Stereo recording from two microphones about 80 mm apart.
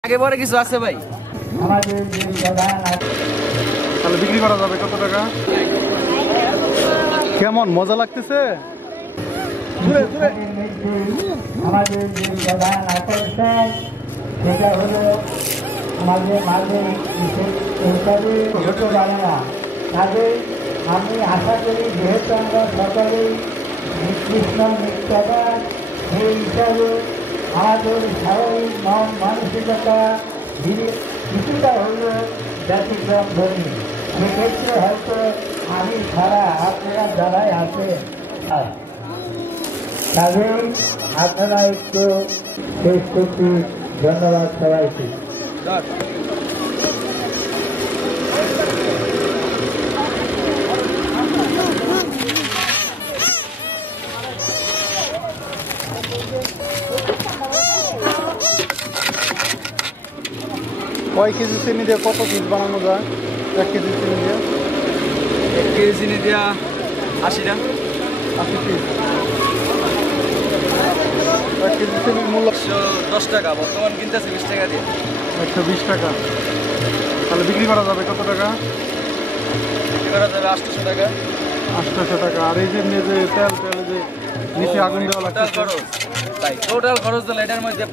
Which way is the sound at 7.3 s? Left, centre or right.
Left.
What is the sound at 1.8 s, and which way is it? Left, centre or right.
Speech, centre.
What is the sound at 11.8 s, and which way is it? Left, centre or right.
Speech, centre.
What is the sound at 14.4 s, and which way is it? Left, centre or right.
Speech, right.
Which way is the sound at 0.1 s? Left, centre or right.
Centre.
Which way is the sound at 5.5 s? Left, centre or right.
Right.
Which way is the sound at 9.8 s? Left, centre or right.
Centre.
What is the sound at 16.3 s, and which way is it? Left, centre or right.
Speech, right.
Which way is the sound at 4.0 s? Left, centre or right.
Centre.